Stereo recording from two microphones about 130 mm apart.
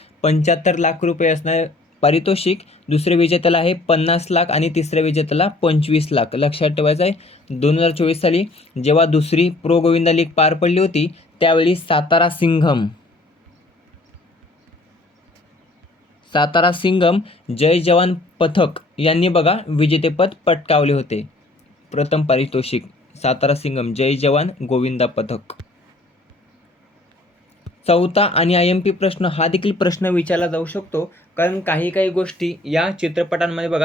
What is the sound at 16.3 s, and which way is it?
Speech, 40° left (ahead or behind).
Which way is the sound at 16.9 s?
45° left (ahead or behind).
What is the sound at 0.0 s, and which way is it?
Speech, 55° left (ahead or behind).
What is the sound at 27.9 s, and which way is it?
Speech, 50° left (ahead or behind).